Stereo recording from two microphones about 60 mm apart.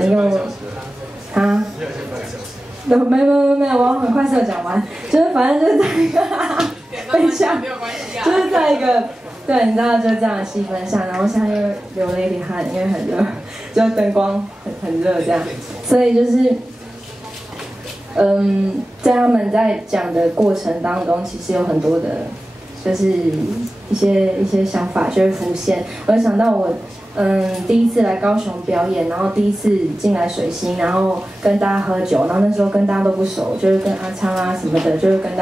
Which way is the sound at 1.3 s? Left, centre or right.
Centre.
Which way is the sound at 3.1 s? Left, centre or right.
Centre.